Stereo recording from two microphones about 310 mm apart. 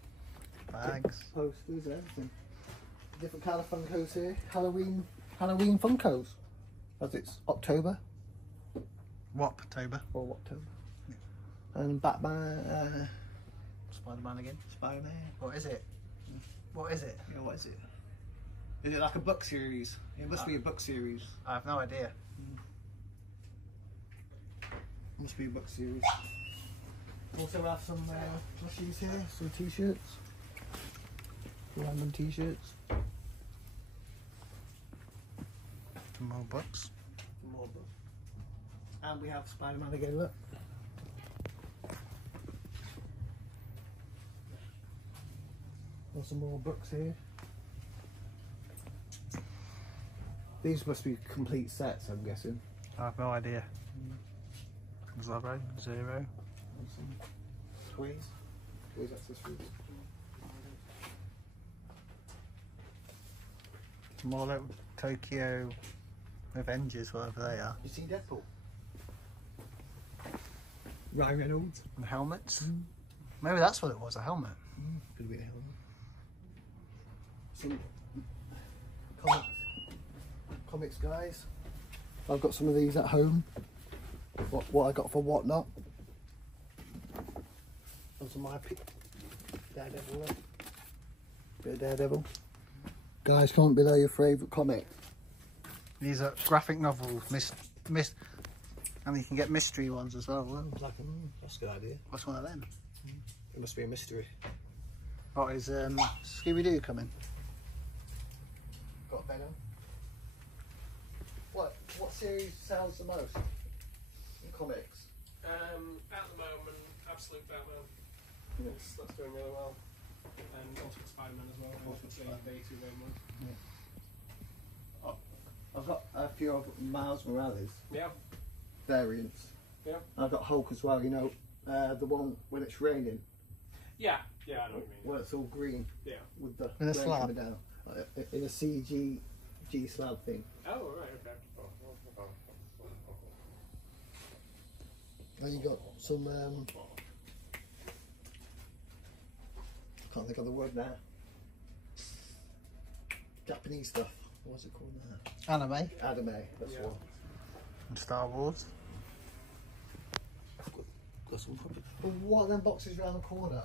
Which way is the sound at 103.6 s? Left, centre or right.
Left.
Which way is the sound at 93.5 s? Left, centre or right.
Centre.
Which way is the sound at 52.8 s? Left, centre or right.
Centre.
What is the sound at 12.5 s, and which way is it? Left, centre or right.
A man's voice, left.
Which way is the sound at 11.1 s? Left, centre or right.
Centre.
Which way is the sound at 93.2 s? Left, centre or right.
Left.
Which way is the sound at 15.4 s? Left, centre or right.
Centre.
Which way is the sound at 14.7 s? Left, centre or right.
Left.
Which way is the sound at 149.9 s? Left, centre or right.
Left.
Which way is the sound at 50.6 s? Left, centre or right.
Centre.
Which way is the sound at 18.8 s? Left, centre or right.
Left.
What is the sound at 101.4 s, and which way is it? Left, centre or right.
Speech, centre.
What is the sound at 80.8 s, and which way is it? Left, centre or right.
Speech, centre.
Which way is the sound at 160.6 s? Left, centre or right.
Centre.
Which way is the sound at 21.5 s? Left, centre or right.
Centre.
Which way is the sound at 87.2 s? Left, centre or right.
Centre.